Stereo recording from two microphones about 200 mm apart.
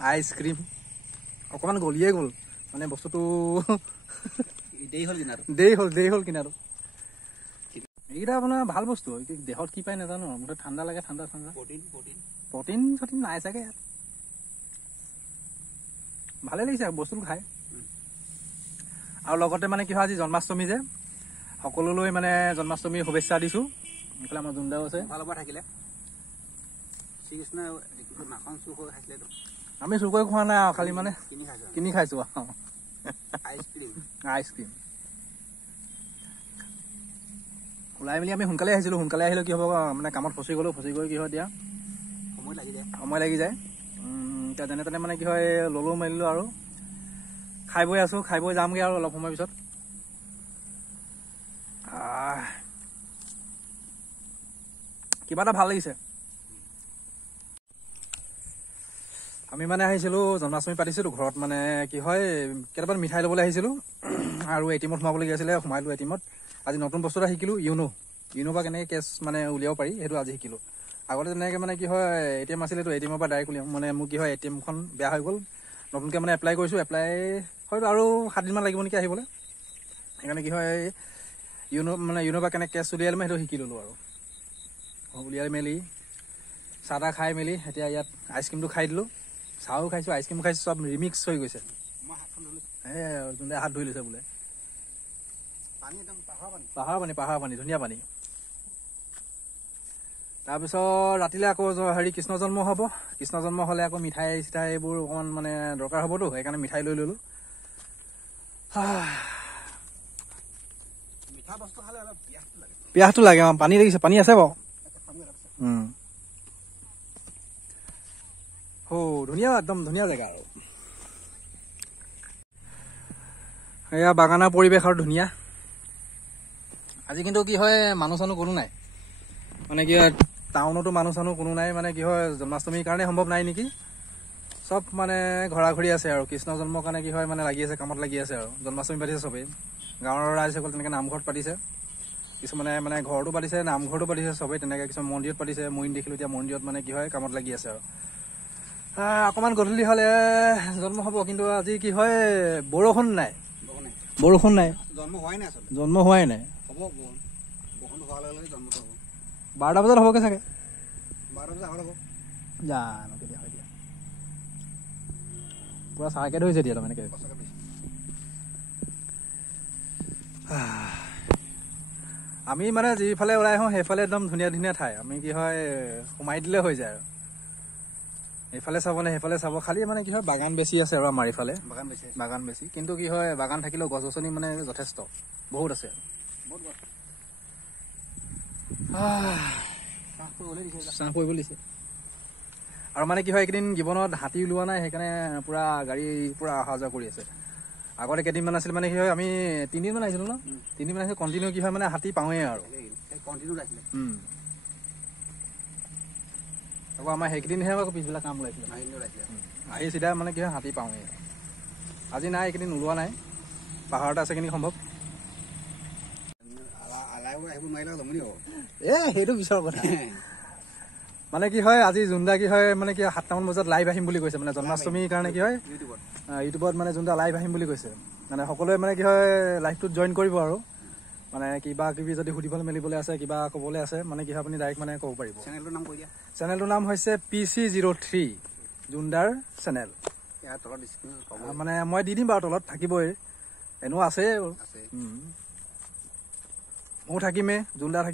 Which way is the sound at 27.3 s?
15° left (ahead or behind).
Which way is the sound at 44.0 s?
10° right (ahead or behind).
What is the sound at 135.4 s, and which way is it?
Speech, 5° left (ahead or behind).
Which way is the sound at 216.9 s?
35° left (ahead or behind).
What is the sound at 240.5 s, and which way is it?
A man's voice, 10° left (ahead or behind).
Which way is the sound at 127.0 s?
10° left (ahead or behind).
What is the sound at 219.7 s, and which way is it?
Speech, 35° left (ahead or behind).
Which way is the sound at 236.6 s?
Centre (ahead or behind).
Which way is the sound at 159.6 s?
5° right (ahead or behind).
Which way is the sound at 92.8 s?
10° left (ahead or behind).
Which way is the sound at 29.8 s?
20° right (ahead or behind).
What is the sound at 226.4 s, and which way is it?
A man's voice, 15° right (ahead or behind).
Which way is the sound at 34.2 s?
20° right (ahead or behind).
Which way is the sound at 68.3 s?
15° left (ahead or behind).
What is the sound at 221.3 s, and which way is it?
A man's voice, 10° left (ahead or behind).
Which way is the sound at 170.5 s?
15° left (ahead or behind).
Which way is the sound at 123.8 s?
Centre (ahead or behind).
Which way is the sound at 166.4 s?
15° right (ahead or behind).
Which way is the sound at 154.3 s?
10° left (ahead or behind).